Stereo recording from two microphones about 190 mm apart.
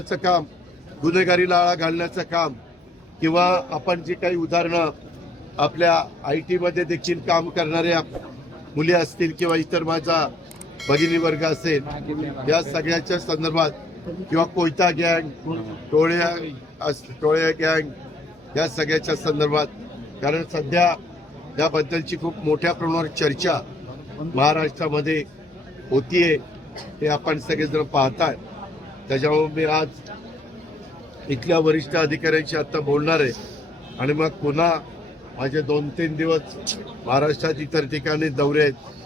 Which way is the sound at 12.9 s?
15° left (ahead or behind).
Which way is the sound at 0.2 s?
10° left (ahead or behind).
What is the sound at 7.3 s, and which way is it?
A man's voice, 10° left (ahead or behind).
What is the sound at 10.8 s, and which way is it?
Speech, centre (ahead or behind).